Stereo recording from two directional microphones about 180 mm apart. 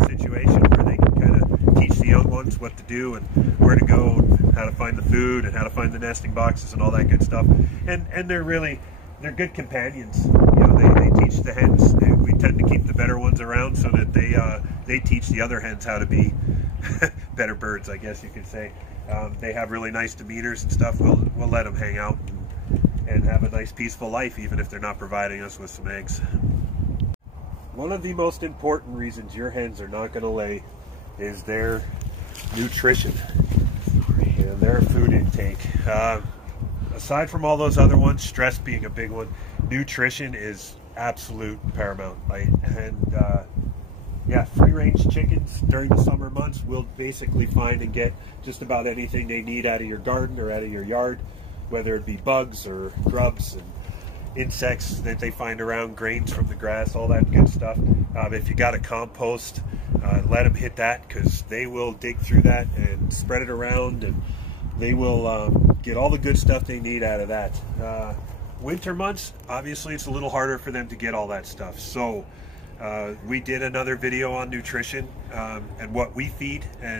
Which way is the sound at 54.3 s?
10° right (ahead or behind).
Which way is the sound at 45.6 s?
15° right (ahead or behind).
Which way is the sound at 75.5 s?
10° right (ahead or behind).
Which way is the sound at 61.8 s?
15° left (ahead or behind).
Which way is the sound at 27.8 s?
25° right (ahead or behind).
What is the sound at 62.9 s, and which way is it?
Speech, 20° left (ahead or behind).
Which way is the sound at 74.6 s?
Centre (ahead or behind).